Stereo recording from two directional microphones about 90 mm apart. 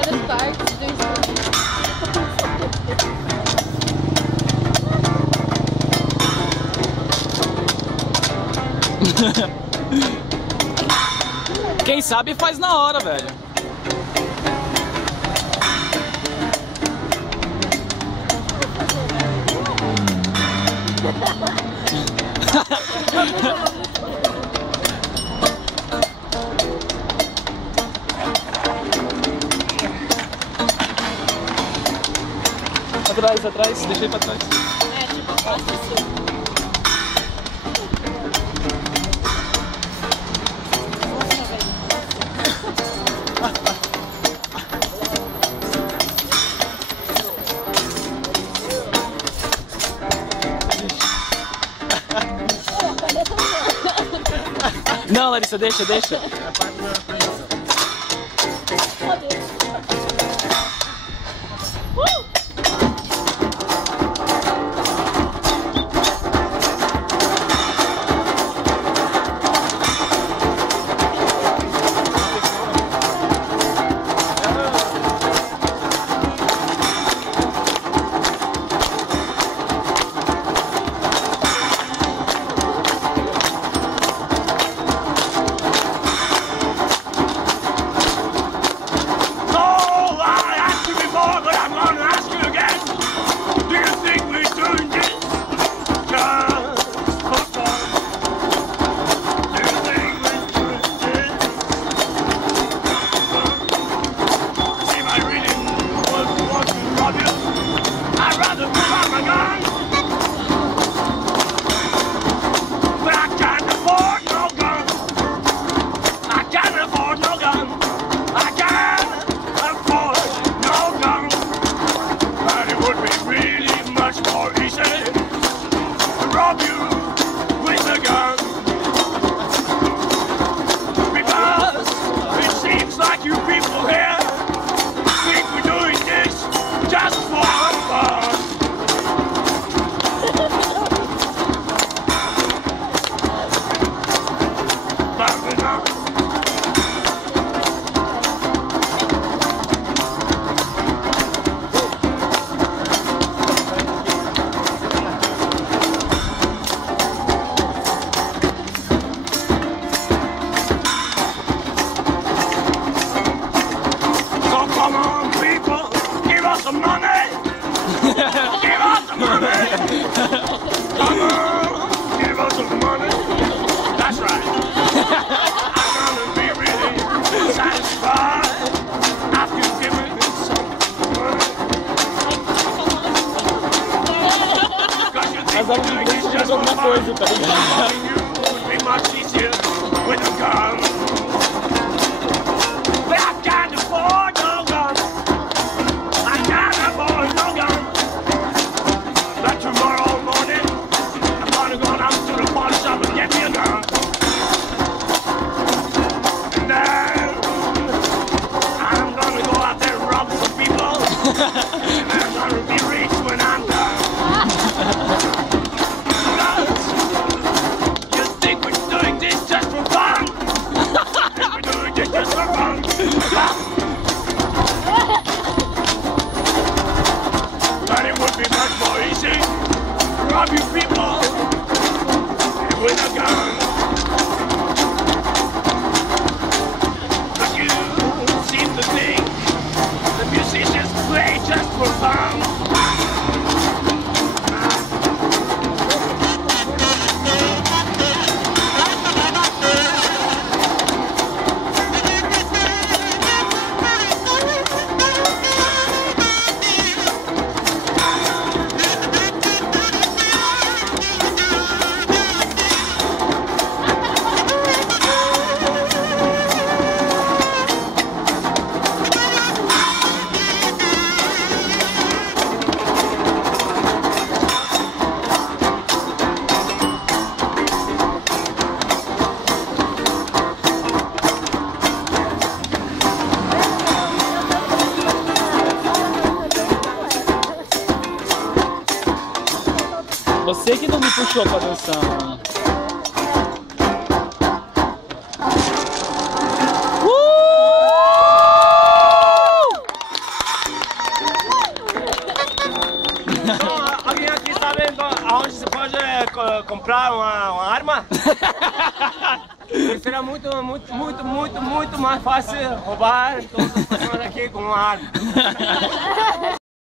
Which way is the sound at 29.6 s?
35° left (ahead or behind).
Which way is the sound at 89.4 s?
25° right (ahead or behind).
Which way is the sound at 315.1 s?
70° left (ahead or behind).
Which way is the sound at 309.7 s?
50° left (ahead or behind).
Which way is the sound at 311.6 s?
25° right (ahead or behind).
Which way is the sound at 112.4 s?
30° right (ahead or behind).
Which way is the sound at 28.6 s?
30° left (ahead or behind).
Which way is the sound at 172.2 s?
25° right (ahead or behind).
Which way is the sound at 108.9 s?
25° right (ahead or behind).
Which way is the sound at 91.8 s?
25° right (ahead or behind).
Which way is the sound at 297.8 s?
70° left (ahead or behind).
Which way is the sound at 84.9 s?
30° right (ahead or behind).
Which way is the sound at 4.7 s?
20° left (ahead or behind).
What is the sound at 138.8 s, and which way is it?
Music, 25° right (ahead or behind).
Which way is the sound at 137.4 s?
10° right (ahead or behind).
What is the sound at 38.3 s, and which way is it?
Music, 10° left (ahead or behind).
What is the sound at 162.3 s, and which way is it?
Music, 25° right (ahead or behind).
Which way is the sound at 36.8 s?
15° left (ahead or behind).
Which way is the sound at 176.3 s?
25° right (ahead or behind).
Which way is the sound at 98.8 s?
30° right (ahead or behind).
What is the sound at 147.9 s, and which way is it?
Music, 30° right (ahead or behind).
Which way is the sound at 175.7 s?
10° right (ahead or behind).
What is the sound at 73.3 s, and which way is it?
Music, 20° right (ahead or behind).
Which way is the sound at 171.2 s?
15° right (ahead or behind).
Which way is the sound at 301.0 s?
35° right (ahead or behind).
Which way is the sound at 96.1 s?
25° right (ahead or behind).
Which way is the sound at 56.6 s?
20° left (ahead or behind).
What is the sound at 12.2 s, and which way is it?
Speech, 60° left (ahead or behind).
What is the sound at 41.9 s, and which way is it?
Music, 15° left (ahead or behind).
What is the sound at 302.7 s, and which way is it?
Music, 90° left.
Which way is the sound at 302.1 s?
90° left.